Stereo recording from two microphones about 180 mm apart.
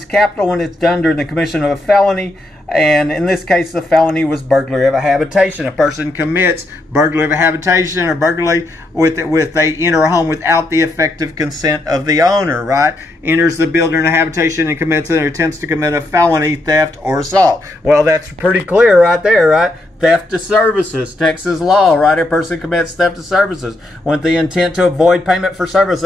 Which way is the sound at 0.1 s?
Centre (ahead or behind).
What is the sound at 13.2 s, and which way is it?
Speech, 10° right (ahead or behind).